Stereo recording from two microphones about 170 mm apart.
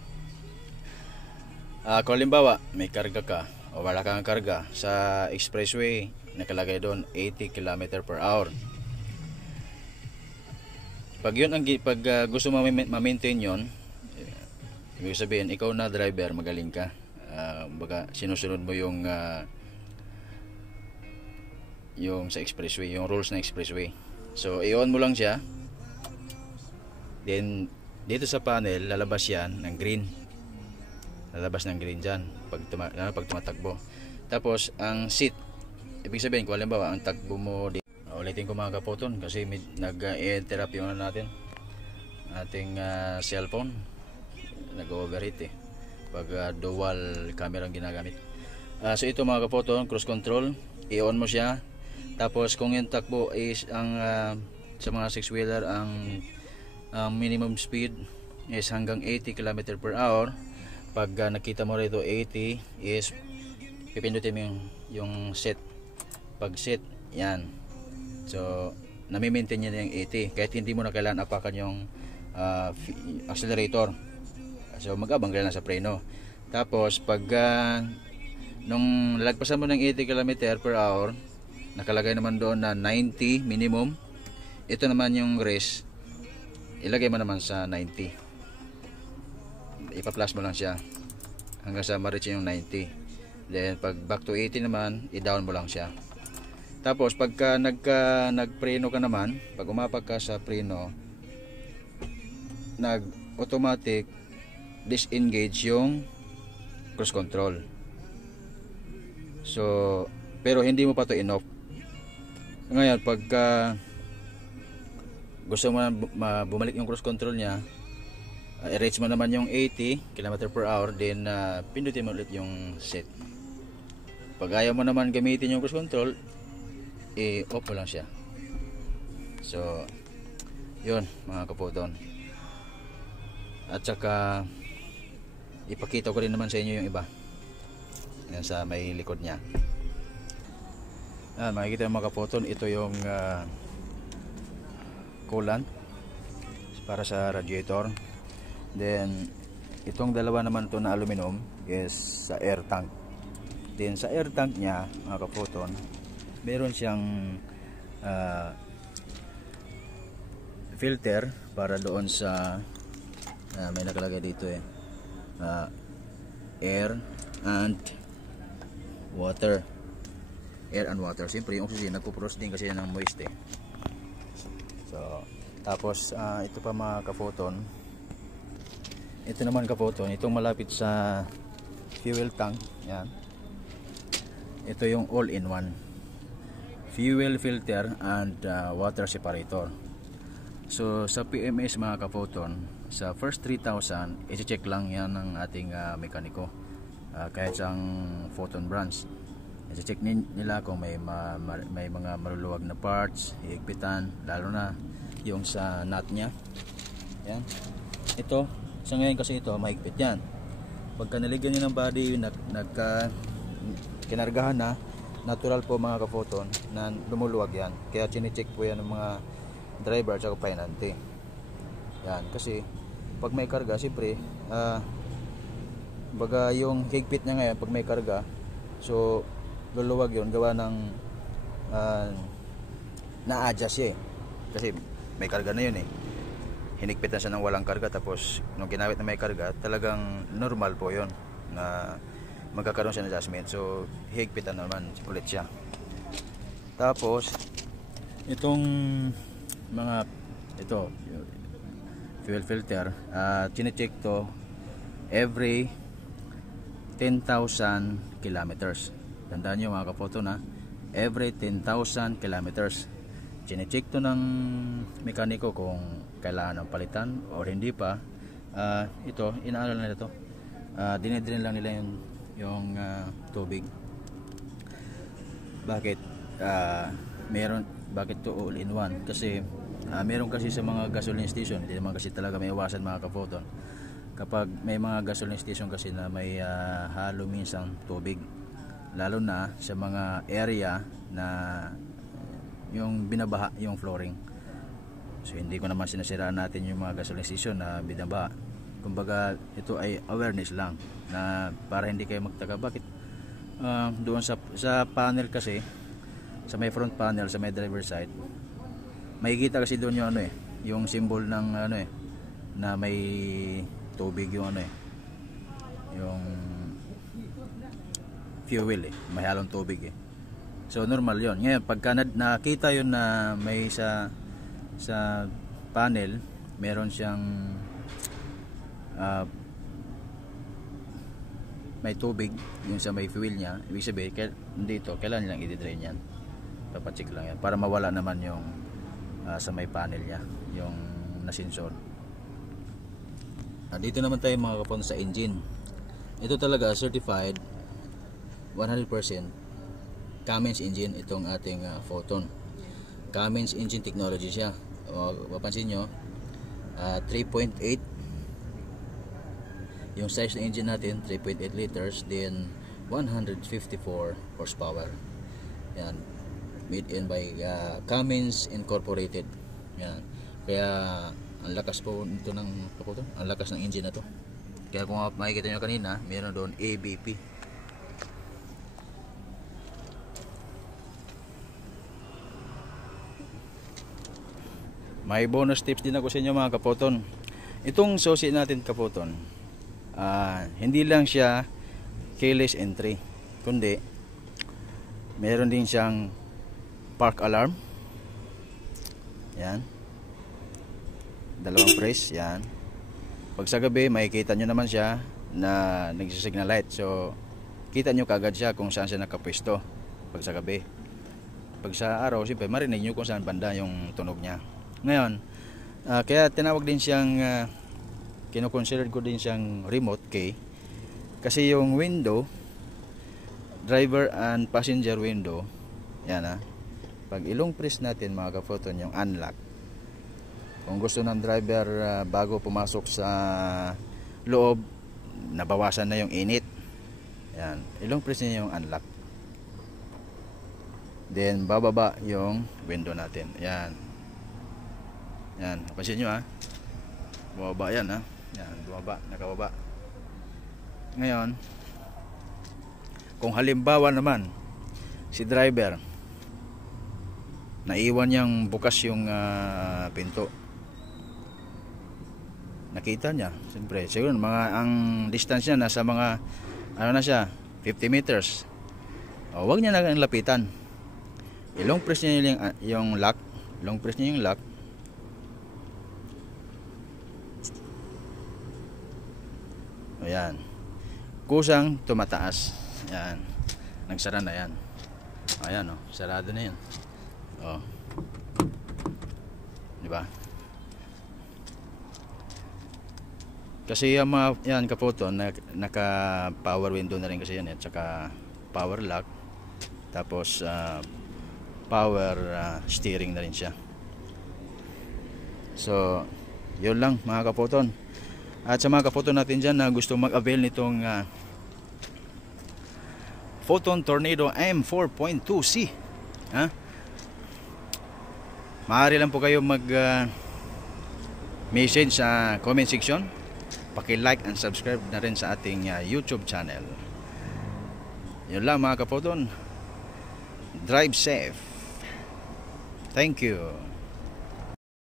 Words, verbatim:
Uh, kung halimbawa may karga ka o wala kang karga sa expressway, nakalagay doon eighty kilometers per hour. Pag yun ang pag uh, gusto mo ma-maintain yun, ibig sabihin ikaw na driver, magaling ka. Uh, baga sinusunod mo yung uh, yung sa expressway, yung rules na expressway. So i-on mo lang siya, then dito sa panel lalabas yan ng green, lalabas ng green dyan pag, tuma pag tumatakbo. Tapos ang seat, ibig sabihin kung halimbawa ang takbo mo dito, ulitin ko mga kapoton kasi nag-interrupt yung natin ating uh, cellphone, nag-overheat eh pag uh, dual camera ang ginagamit. Uh, so ito mga kapoton, cruise control, i-on mo siya. Tapos kung yung takbo is ang uh, sa mga six wheeler ang uh, minimum speed is hanggang eighty kilometers per hour, pag uh, nakita mo rito eighty is pipindutin mo yung, yung set. Pag set yan, so nami-maintain niya yung eighty kahit hindi mo na kailangan apakan yung uh, accelerator. So mag-abang ka lang sa preno. Tapos pag uh, nung lagpasan mo ng eighty kilometers per hour, nakalagay naman doon na ninety minimum. Ito naman yung race, ilagay mo naman sa ninety, ipa-plus mo lang siya hanggang sa ma-reach yung ninety. Then pag back to eighty naman, i-down mo lang siya. Tapos pagka nagka nagpreno ka naman, pag umapak ka sa preno, nag automatic disengage yung cruise control. So pero hindi mo pa to in-off. Ngayon pagka gusto mo na bumalik yung cruise control niya, uh, i-reach mo naman yung eighty kilometers per hour, then uh, pindutin mo ulit yung set. Pag ayaw mo naman gamitin yung cruise control, i-off mo lang siya. So yun mga kapoton. At saka ipakita ko rin naman sa inyo yung iba yan sa may likod niya. Ah, makikita yung mga kapoton, ito yung uh, coolant para sa radiator. Then itong dalawa naman to na aluminum is sa air tank. Then sa air tank niya mga kapoton, meron siyang uh, filter para doon sa uh, may nakalagay dito eh uh, air and water. Air and water. Siyempre yung oxygen nagpo-produce din kasi ng moist eh. So tapos uh, ito pa mga kapoton, ito naman kapoton, itong malapit sa fuel tank yan, ito yung all-in-one fuel filter and uh, water separator. So sa P M S mga kapoton, sa first three thousand i-check lang yan ng ating uh, mekaniko, uh, kahit sa Photon branch. I-check nila kung may, ma, ma, may mga maluluwag na parts, higpitan, lalo na yung sa nut nya. Yan. Ito, sa ngayon kasi ito, mahigpit yan. Pagka naligyan nyo ng body, nag, nagka, kinargahan na, natural po mga kapoton na lumuluwag yan. Kaya chine-check po yan ng mga driver at painante. Yan, kasi pag may karga, siyempre, uh, baga yung higpit nya ngayon, pag may karga, so luluwag yun gawa ng uh, na-adjust siya eh. Kasi may karga na yun eh, hinigpit na siya ng walang karga, tapos nung ginamit na may karga, talagang normal po yun na magkakaroon siya ng adjustment. So higpitan naman ulit siya. Tapos itong mga ito fuel filter, uh, chine-check to every ten thousand kilometers. Tandaan nyo mga kapoton na every ten thousand kilometers. Chine-check to ng mekaniko kung kailangan ng palitan or hindi pa. Uh, ito, inaano lang nila to. Uh, dinidrin lang nila yung, yung uh, tubig. Bakit? Uh, meron, bakit to all in one? Kasi uh, meron kasi sa mga gasoline station, hindi naman kasi talaga may iwasan mga ka-photon. Kapag may mga gasoline station kasi na may uh, halo minsan tubig, lalo na sa mga area na yung binabaha yung flooring. So hindi ko naman sinasiraan natin yung mga gasoline station na binabaha. Kumbaga ito ay awareness lang na para hindi kayo magtaka bakit uh, doon sa, sa panel kasi, sa may front panel, sa may driver side, makikita kasi doon yung ano eh, yung symbol ng ano eh, na may tubig yung ano eh, yung fuel eh, may halong tubig eh. So normal yon. Ngayon pagka nakita yun na may sa sa panel meron siyang uh, may tubig yung sa may fuel niya, ibig sabihin dito kailangan lang i-drain yan, papacheck lang yan para mawala naman yung uh, sa may panel niya yung nasensor. Uh, dito naman tayo mga kapon sa engine. Ito talaga certified one hundred percent Cummins engine itong ating uh, Photon. Cummins engine technology siya. O, mapansin nyo, uh, three point eight yung size ng engine natin, three point eight liters, then one hundred fifty-four horsepower. Yan, made in by uh, Cummins Incorporated. Yan, kaya ang lakas po nito ng ako to, ang lakas ng engine na to. Kaya kung makikita nyo kanina, meron doon A B P. May bonus tips din ako sa inyo mga ka-photon. Itong susi natin ka-photon, uh, hindi lang siya keyless entry, kundi meron din siyang park alarm. Yan, dalawang press. Yan, pag sa gabi makikita nyo naman siya na nagsisignal light, so kita nyo kagad siya kung saan siya nakapwesto pag sa gabi. Pag sa araw siyempre marinig nyo kung saan banda yung tunog niya. Ngayon, uh, kaya tinawag din siyang uh, kino-consider ko din siyang remote key kasi yung window, driver and passenger window, yan ha, pag ilong press natin mga ka-photon yung unlock, kung gusto ng driver uh, bago pumasok sa loob nabawasan na yung init, yan, ilong press niya yung unlock, then bababa yung window natin. Yan, yan, napansin nyo ha, bumaba yan ha, yan, bumaba, nakababa. Ngayon, kung halimbawa naman si driver naiwan niyang bukas yung uh, pinto, nakita niya, siyempre siguro mga ang distance niya nasa mga ano na siya, fifty meters, o wag niya nang lapitan, ilong press niya yung, yung lock, long press niya yung lock. Ayan, kusang tumataas. Ayan, nagsara na yan. Ayan o, oh, sarado na yan. O, diba? Kasi yung mga yan ka-photon, naka power window na rin kasi yan, at saka power lock, tapos uh, power uh, steering na rin siya. So yun lang mga ka-photon. At sa mga ka-photon natin dyan na gusto mag-avail nitong uh, Photon Tornado M four point two C, ha? Maaari lang po kayo mag uh, message sa comment section, paki-like and subscribe na rin sa ating uh, YouTube channel. Yun lang mga ka-photon, drive safe. Thank you.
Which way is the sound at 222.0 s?
20° left (ahead or behind).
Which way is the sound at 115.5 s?
10° left (ahead or behind).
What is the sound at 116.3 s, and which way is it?
Speech, 10° left (ahead or behind).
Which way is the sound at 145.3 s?
5° left (ahead or behind).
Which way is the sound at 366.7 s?
30° left (ahead or behind).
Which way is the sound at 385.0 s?
Centre (ahead or behind).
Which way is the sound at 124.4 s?
5° left (ahead or behind).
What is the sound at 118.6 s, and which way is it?
Speech, 10° left (ahead or behind).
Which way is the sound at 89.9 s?
5° left (ahead or behind).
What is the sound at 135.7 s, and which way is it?
Speech, centre (ahead or behind).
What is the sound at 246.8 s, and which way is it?
Speech, 15° left (ahead or behind).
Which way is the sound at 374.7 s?
25° left (ahead or behind).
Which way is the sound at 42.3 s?
5° right (ahead or behind).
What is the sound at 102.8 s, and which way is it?
Speech, 5° left (ahead or behind).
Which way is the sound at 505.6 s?
20° right (ahead or behind).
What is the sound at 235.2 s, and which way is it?
Speech, 10° left (ahead or behind).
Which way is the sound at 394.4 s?
15° right (ahead or behind).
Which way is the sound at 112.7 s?
5° left (ahead or behind).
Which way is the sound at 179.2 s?
20° left (ahead or behind).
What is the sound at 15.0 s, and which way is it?
Speech, 5° left (ahead or behind).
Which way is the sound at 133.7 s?
Centre (ahead or behind).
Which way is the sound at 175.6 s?
25° left (ahead or behind).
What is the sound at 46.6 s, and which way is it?
A man's voice, centre (ahead or behind).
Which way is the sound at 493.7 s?
5° right (ahead or behind).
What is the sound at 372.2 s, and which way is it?
Speech, 30° left (ahead or behind).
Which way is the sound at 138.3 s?
5° right (ahead or behind).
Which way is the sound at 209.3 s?
25° left (ahead or behind).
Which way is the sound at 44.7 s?
Centre (ahead or behind).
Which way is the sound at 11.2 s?
5° left (ahead or behind).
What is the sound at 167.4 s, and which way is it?
Speech, 35° left (ahead or behind).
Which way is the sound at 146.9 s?
5° left (ahead or behind).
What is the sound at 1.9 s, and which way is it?
Speech, 5° left (ahead or behind).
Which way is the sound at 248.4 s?
25° left (ahead or behind).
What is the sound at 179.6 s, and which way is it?
Speech, 10° left (ahead or behind).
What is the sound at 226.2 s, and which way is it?
Speech, 20° left (ahead or behind).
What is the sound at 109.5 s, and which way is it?
Speech, 5° left (ahead or behind).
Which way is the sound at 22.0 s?
5° left (ahead or behind).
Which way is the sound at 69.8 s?
Centre (ahead or behind).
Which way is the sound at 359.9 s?
25° left (ahead or behind).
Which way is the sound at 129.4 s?
10° left (ahead or behind).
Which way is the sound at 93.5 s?
Centre (ahead or behind).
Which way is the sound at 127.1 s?
5° left (ahead or behind).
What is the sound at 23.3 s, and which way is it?
Speech, 5° left (ahead or behind).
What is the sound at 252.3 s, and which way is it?
Speech, 10° left (ahead or behind).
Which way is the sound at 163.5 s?
20° left (ahead or behind).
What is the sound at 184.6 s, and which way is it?
Speech, 15° left (ahead or behind).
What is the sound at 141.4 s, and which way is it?
A man's voice, 5° left (ahead or behind).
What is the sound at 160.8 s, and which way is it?
A man's voice, 15° left (ahead or behind).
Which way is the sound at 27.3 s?
Centre (ahead or behind).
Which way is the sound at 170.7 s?
20° left (ahead or behind).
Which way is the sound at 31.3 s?
Centre (ahead or behind).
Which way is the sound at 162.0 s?
25° left (ahead or behind).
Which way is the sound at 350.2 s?
30° left (ahead or behind).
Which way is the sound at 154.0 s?
10° left (ahead or behind).